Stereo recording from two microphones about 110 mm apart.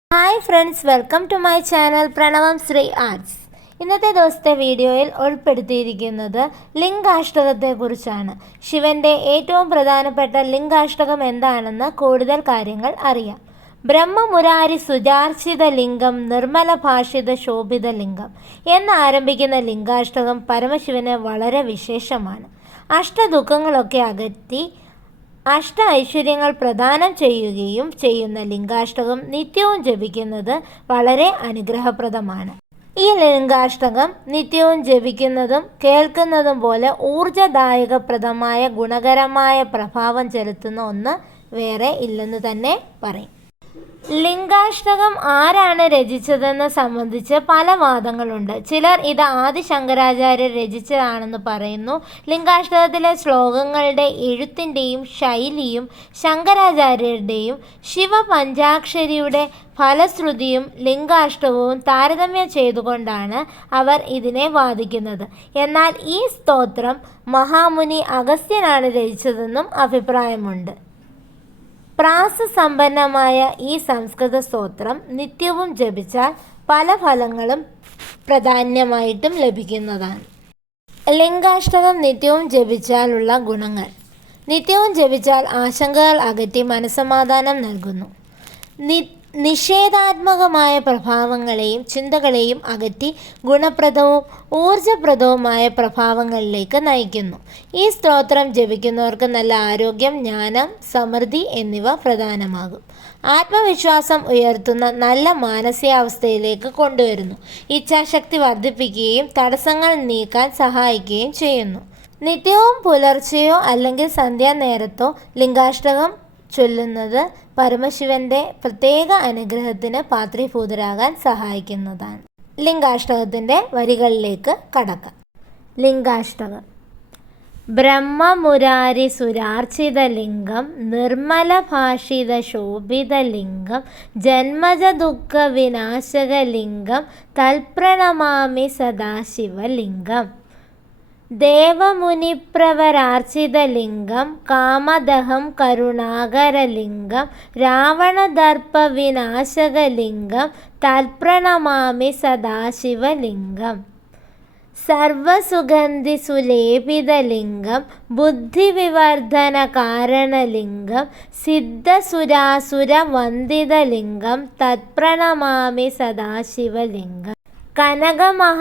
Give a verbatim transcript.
Hi friends, welcome to my channel Pranavam Shri arts. ഇന്നത്തെ ദിവസത്തെ വീഡിയോയിൽ ഉൾപ്പെടുത്തിയിരിക്കുന്നത് ലിംഗാഷ്ടകത്തെക്കുറിച്ചാണ്. ശിവൻ്റെ ഏറ്റവും പ്രധാനപ്പെട്ട ലിംഗാഷ്ടകം എന്താണെന്ന് കൂടുതൽ കാര്യങ്ങൾ അറിയാം. ബ്രഹ്മമുരാരി സുചാർച്ചിത ലിംഗം നിർമ്മല ഭാഷിത ശോഭിത ലിംഗം എന്നാരംഭിക്കുന്ന ലിംഗാഷ്ടകം പരമശിവന് വളരെ വിശേഷമാണ്. അഷ്ടദുഃഖങ്ങളൊക്കെ അകറ്റി അഷ്ട ഐശ്വര്യങ്ങൾ പ്രദാനം ചെയ്യുകയും ചെയ്യുന്ന ലിംഗാഷ്ടകം നിത്യവും ജപിക്കുന്നത് വളരെ അനുഗ്രഹപ്രദമാണ്. ഈ ലിംഗാഷ്ടകം നിത്യവും ജപിക്കുന്നതും കേൾക്കുന്നതും പോലെ ഊർജദായകപ്രദമായ ഗുണകരമായ പ്രഭാവം ചെലുത്തുന്ന ഒന്ന് വേറെ ഇല്ലെന്ന് തന്നെ പറയും. ലിംഗാഷ്ടകം ആരാണ് രചിച്ചതെന്ന് സംബന്ധിച്ച് പല വാദങ്ങളുണ്ട്. ചിലർ ഇത് ആദി ശങ്കരാചാര്യർ രചിച്ചതാണെന്ന് പറയുന്നു. ലിംഗാഷ്ടകത്തിലെ ശ്ലോകങ്ങളുടെ എഴുത്തിൻ്റെയും ശൈലിയും ശങ്കരാചാര്യരുടെയും ശിവപഞ്ചാക്ഷരിയുടെ ഫലശ്രുതിയും ലിംഗാഷ്ടകവും താരതമ്യം ചെയ്തുകൊണ്ടാണ് അവർ ഇതിനെ വാദിക്കുന്നത്. എന്നാൽ ഈ സ്തോത്രം മഹാമുനി അഗസ്ത്യനാണ് രചിച്ചതെന്നും അഭിപ്രായമുണ്ട്. പ്രാസസമ്പന്നമായ ഈ സംസ്കൃത സ്തോത്രം നിത്യവും ജപിച്ചാൽ പല ഫലങ്ങളും പ്രാധാന്യമായിട്ടും ലഭിക്കുന്നതാണ്. ലിംഗാഷ്ടകം നിത്യവും ജപിച്ചാലുള്ള ഗുണങ്ങൾ. നിത്യവും ജപിച്ചാൽ ആശങ്കകൾ അകറ്റി മനസ്സമാധാനം നൽകുന്നു. നി നിഷേധാത്മകമായ പ്രഭാവങ്ങളെയും ചിന്തകളെയും അകറ്റി ഗുണപ്രദവും ഊർജപ്രദവുമായ പ്രഭാവങ്ങളിലേക്ക് നയിക്കുന്നു. ഈ സ്തോത്രം ജപിക്കുന്നവർക്ക് നല്ല ആരോഗ്യം, ജ്ഞാനം, സമൃദ്ധി എന്നിവ പ്രധാനമാകും. ആത്മവിശ്വാസം ഉയർത്തുന്ന നല്ല മാനസികാവസ്ഥയിലേക്ക് കൊണ്ടുവരുന്നു. ഇച്ഛാശക്തി വർദ്ധിപ്പിക്കുകയും തടസ്സങ്ങൾ നീക്കാൻ സഹായിക്കുകയും ചെയ്യുന്നു. നിത്യവും പുലർച്ചെയോ അല്ലെങ്കിൽ സന്ധ്യാനേരത്തോ ലിംഗാഷ്ടകം ചൊല്ലുന്നത് പരമശിവന്റെ പ്രത്യേക അനുഗ്രഹത്തിന് പാത്രീഭൂതരാകാൻ സഹായിക്കുന്നതാണ്. ലിംഗാഷ്ടകത്തിൻ്റെ വരികളിലേക്ക് കടക്കാം. ലിംഗാഷ്ടകം. ബ്രഹ്മമുരാരി സുരാർച്ചിത ലിംഗം നിർമ്മല ഭാഷിത ശോഭിത ലിംഗം ജന്മജ ദുഃഖ വിനാശക ലിംഗം തൽപ്രണമാമി സദാശിവലിംഗം ദേവമുനിപ്രവരാർച്ചിതലിംഗം കാമദഹം കരുണാകരലിംഗം രാവണദർപ്പവിനാശകലിംഗം തൽപ്രണമാമി സദാശിവലിംഗം സർവസുഗന്ധിസുലേപിതലിംഗം ബുദ്ധിവിവർധനകാരണലിംഗം സിദ്ധസുരാസുരവന്ദിതലിംഗം തത്പ്രണമാമി സദാശിവലിംഗം കനകമഹ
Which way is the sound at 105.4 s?
30° right (ahead or behind).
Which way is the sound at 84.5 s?
35° right (ahead or behind).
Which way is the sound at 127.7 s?
15° right (ahead or behind).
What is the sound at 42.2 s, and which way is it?
A woman's voice, 35° right (ahead or behind).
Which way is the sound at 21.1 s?
20° right (ahead or behind).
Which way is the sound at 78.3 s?
55° right (ahead or behind).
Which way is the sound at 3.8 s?
30° right (ahead or behind).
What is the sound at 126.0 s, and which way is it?
A woman's voice, 25° right (ahead or behind).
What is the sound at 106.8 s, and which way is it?
A woman's voice, 70° right (ahead or behind).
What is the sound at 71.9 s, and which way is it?
A woman's voice, 15° right (ahead or behind).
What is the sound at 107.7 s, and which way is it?
A woman's voice, 40° right (ahead or behind).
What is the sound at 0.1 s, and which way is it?
A woman's voice, 25° right (ahead or behind).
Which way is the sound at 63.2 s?
15° right (ahead or behind).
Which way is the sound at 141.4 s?
10° right (ahead or behind).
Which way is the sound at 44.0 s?
15° right (ahead or behind).